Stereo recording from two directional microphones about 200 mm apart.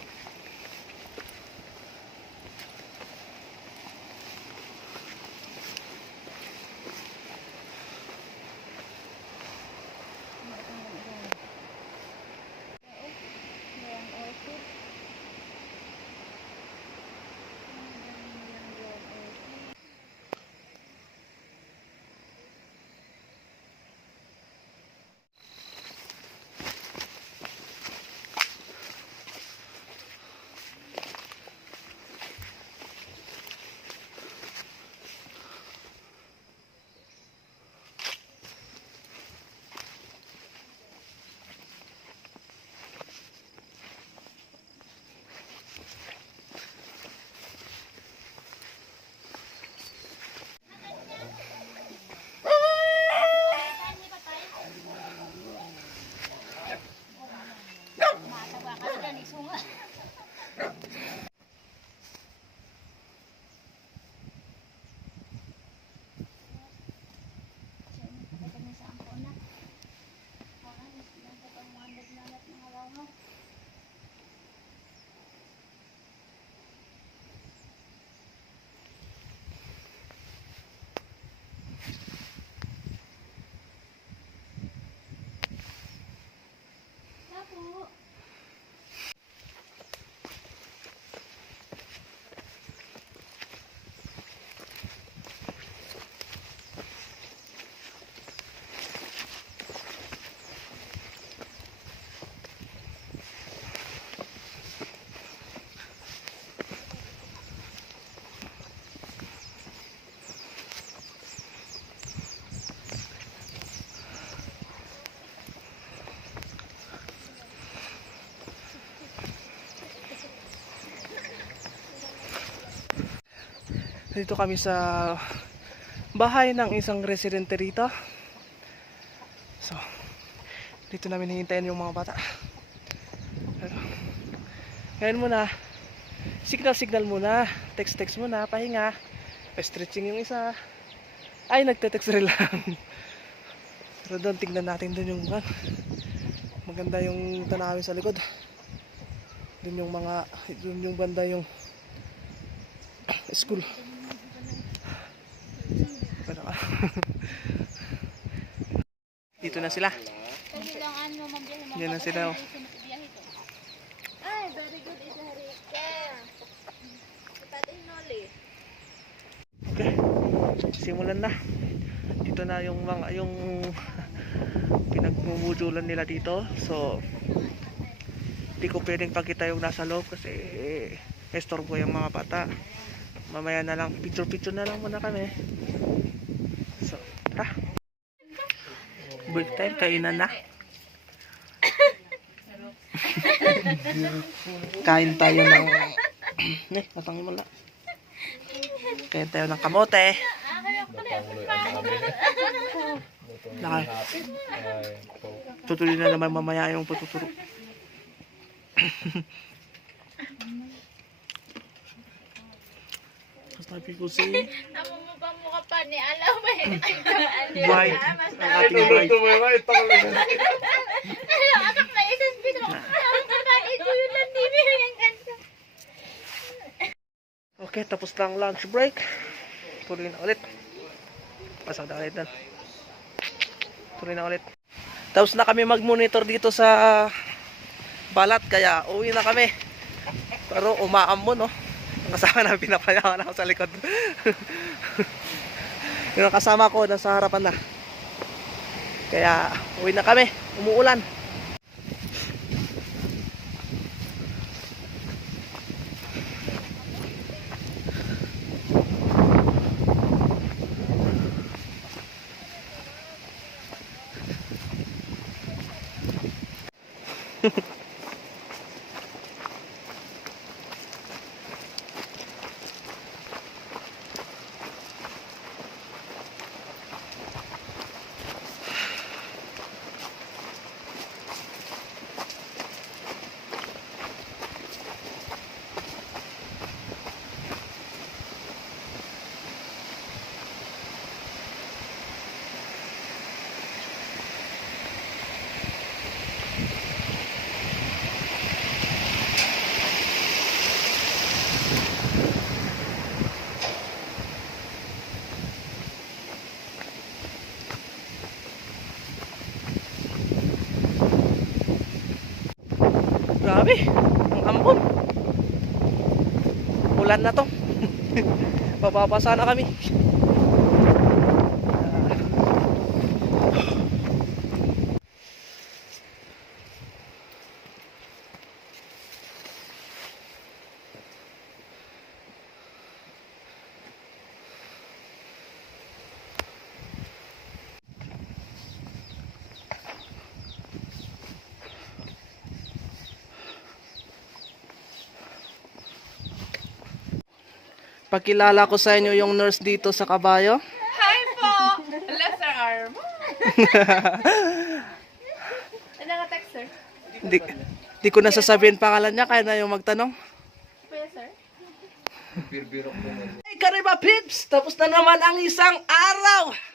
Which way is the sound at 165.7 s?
35° left (ahead or behind).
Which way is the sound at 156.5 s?
10° right (ahead or behind).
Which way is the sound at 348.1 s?
5° left (ahead or behind).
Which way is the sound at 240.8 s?
Centre (ahead or behind).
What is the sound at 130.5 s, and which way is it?
Speech, centre (ahead or behind).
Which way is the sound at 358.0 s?
5° left (ahead or behind).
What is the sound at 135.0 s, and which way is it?
Speech, 5° right (ahead or behind).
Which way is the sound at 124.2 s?
5° left (ahead or behind).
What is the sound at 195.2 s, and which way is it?
Speech, 45° left (ahead or behind).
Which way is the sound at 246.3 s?
20° right (ahead or behind).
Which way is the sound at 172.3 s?
Centre (ahead or behind).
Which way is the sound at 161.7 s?
5° left (ahead or behind).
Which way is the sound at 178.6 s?
Centre (ahead or behind).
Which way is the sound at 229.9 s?
Centre (ahead or behind).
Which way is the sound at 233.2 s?
Centre (ahead or behind).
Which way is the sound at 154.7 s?
10° right (ahead or behind).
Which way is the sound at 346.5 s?
55° left (ahead or behind).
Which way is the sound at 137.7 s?
5° right (ahead or behind).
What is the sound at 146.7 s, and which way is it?
Speech, 10° right (ahead or behind).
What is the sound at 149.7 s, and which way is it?
Speech, 20° right (ahead or behind).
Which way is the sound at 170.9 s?
5° left (ahead or behind).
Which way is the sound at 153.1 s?
25° right (ahead or behind).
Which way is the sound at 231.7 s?
Centre (ahead or behind).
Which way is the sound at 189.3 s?
10° left (ahead or behind).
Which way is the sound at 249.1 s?
Centre (ahead or behind).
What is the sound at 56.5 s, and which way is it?
Fowl, 15° left (ahead or behind).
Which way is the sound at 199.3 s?
Centre (ahead or behind).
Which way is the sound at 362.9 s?
5° left (ahead or behind).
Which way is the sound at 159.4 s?
5° left (ahead or behind).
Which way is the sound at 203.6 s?
Centre (ahead or behind).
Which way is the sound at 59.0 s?
5° left (ahead or behind).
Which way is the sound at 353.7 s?
5° left (ahead or behind).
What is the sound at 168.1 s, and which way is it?
A child's voice, 30° left (ahead or behind).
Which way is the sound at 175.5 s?
Centre (ahead or behind).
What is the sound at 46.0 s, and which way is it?
Walk, centre (ahead or behind).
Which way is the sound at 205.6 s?
Centre (ahead or behind).